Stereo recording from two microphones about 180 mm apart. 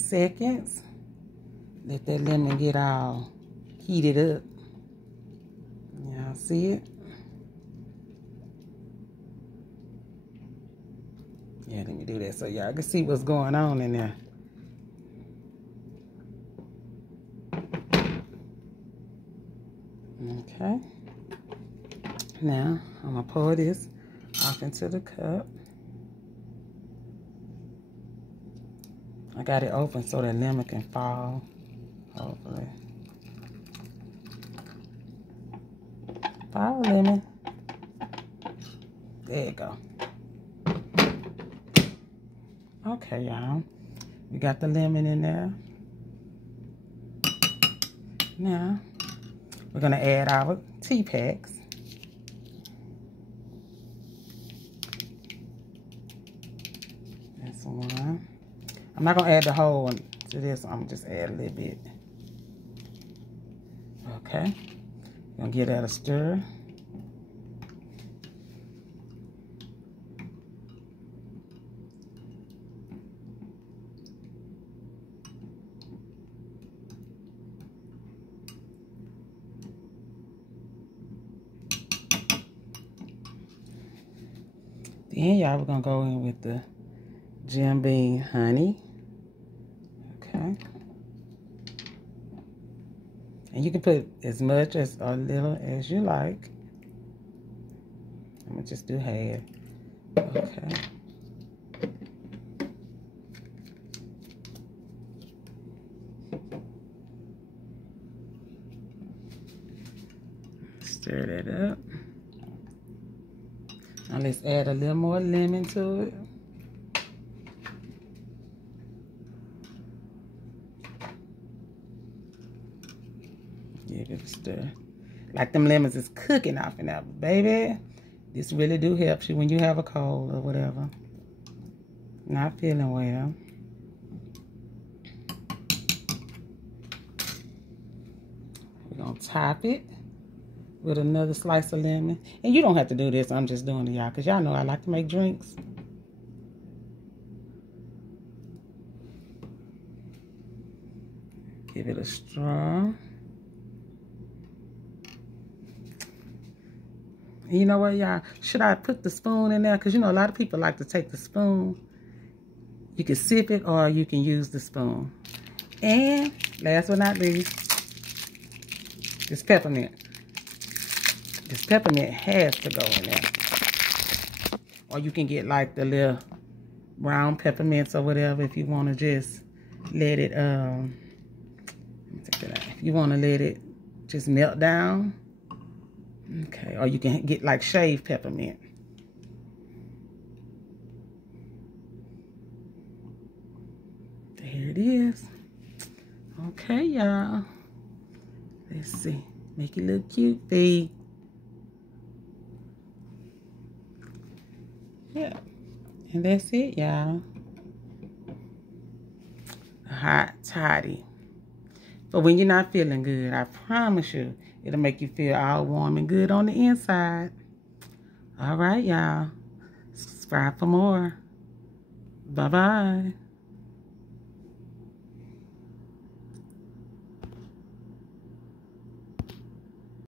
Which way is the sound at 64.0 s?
15° right (ahead or behind).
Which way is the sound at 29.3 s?
20° right (ahead or behind).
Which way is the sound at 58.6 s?
20° right (ahead or behind).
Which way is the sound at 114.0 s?
20° right (ahead or behind).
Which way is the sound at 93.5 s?
30° right (ahead or behind).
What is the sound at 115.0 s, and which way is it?
Speech, 35° right (ahead or behind).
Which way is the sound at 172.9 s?
50° left (ahead or behind).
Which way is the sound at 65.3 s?
15° right (ahead or behind).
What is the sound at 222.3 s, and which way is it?
Speech, 5° right (ahead or behind).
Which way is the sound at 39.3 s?
20° right (ahead or behind).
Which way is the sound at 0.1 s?
15° right (ahead or behind).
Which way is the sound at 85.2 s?
30° right (ahead or behind).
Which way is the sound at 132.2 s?
15° right (ahead or behind).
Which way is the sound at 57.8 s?
5° right (ahead or behind).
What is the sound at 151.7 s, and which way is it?
Speech, 15° right (ahead or behind).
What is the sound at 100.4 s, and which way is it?
Speech, 30° right (ahead or behind).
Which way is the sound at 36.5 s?
15° right (ahead or behind).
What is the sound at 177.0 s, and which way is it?
Speech, 15° right (ahead or behind).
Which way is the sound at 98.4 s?
30° right (ahead or behind).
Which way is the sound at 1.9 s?
20° right (ahead or behind).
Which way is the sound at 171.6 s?
15° right (ahead or behind).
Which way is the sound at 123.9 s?
15° right (ahead or behind).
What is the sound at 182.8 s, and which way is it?
Speech, 20° right (ahead or behind).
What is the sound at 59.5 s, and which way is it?
Speech, 20° right (ahead or behind).